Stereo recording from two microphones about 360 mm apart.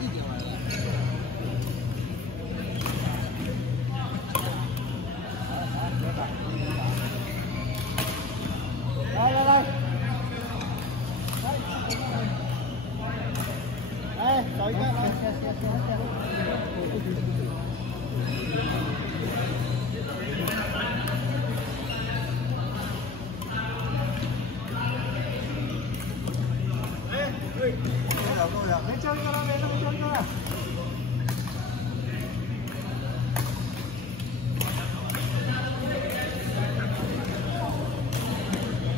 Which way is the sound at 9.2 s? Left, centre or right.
Centre.